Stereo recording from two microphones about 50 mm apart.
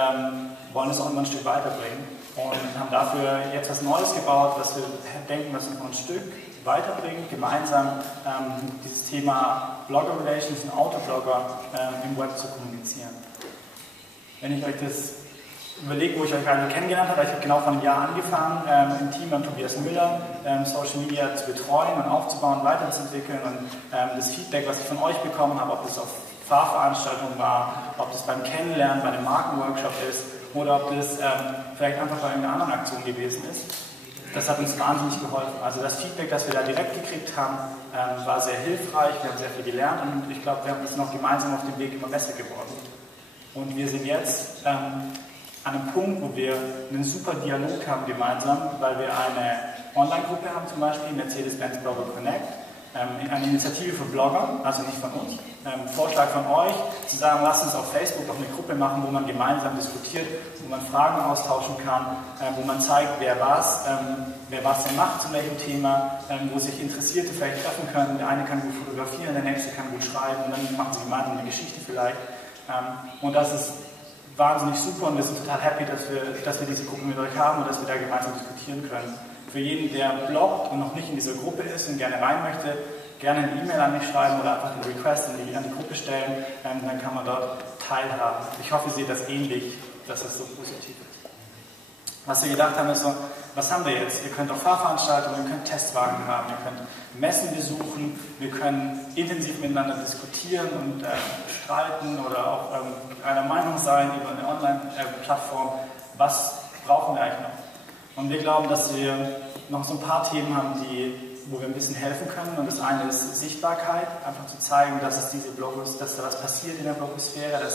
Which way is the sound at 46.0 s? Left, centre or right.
Right.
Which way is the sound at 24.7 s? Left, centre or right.
Right.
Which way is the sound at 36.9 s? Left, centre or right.
Right.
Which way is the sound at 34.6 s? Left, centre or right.
Right.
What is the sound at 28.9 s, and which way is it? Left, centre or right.
A man's voice, centre.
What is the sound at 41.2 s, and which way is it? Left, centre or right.
A man's voice, right.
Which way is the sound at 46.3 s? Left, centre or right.
Centre.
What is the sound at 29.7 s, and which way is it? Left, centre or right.
A man's voice, right.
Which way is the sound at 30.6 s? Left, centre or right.
Centre.